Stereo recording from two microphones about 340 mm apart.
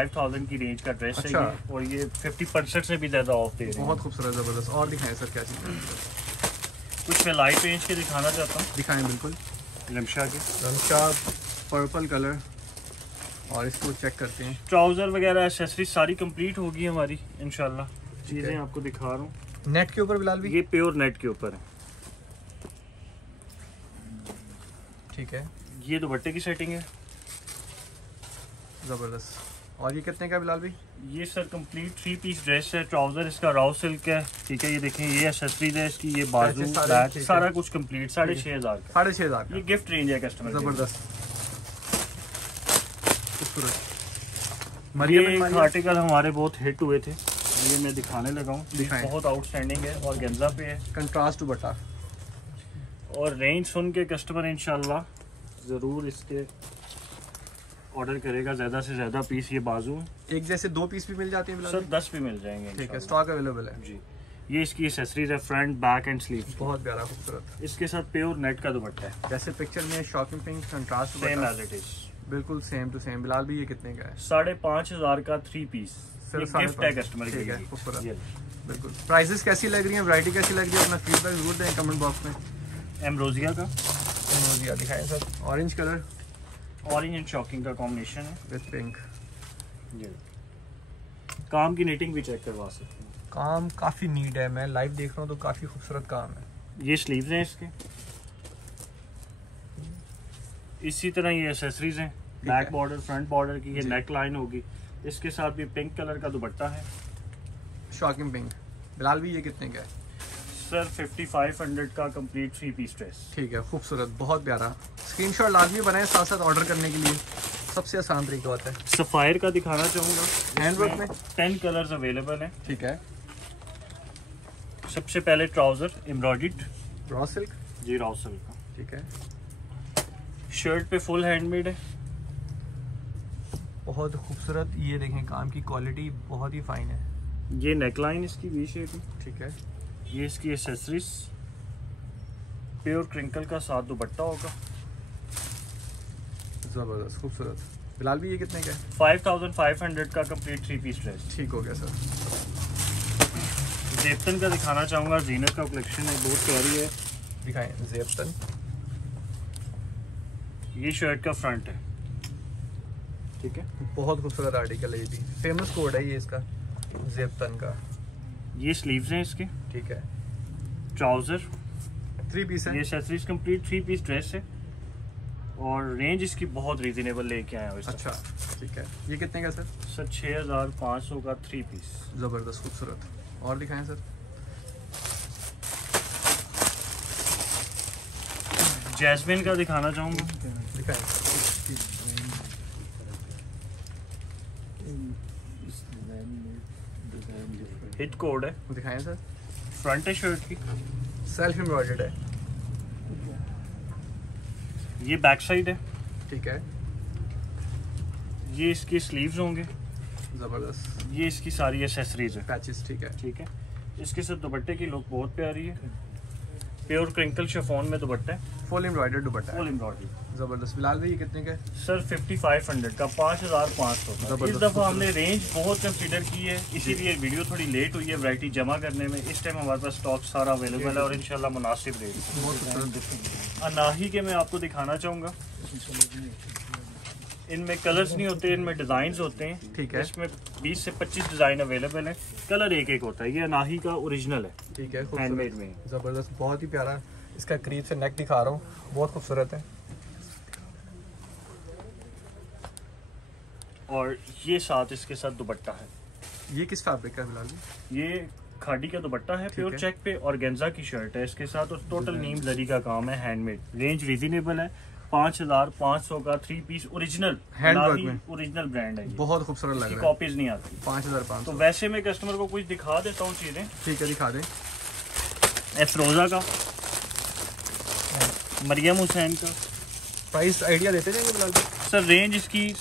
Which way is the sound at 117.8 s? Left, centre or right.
Centre.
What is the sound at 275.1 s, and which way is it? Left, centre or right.
Crumpling, centre.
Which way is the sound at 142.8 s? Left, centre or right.
Centre.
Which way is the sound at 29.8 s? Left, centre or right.
Centre.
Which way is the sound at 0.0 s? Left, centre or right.
Centre.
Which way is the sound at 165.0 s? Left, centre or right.
Centre.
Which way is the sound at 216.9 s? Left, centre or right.
Centre.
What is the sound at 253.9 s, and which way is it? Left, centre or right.
Speech, centre.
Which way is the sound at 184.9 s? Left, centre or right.
Centre.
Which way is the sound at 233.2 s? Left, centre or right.
Left.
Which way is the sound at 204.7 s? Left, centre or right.
Centre.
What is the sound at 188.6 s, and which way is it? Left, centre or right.
Speech, centre.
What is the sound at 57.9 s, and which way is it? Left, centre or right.
Speech, centre.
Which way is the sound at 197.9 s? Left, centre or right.
Centre.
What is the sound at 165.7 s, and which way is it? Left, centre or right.
Speech, centre.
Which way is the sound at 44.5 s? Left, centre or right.
Centre.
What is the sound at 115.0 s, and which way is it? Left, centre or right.
Speech, centre.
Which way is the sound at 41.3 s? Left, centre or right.
Centre.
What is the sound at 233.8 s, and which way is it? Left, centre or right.
Speech, centre.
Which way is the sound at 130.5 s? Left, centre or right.
Centre.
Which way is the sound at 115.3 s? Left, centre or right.
Centre.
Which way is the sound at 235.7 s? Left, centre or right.
Centre.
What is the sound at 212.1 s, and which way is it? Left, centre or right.
Speech, centre.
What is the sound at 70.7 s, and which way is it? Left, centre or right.
Speech, centre.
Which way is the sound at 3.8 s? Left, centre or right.
Centre.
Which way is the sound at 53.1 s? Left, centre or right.
Centre.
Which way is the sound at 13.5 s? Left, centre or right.
Centre.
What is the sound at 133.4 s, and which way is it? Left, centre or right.
Speech, centre.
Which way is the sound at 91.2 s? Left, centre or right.
Centre.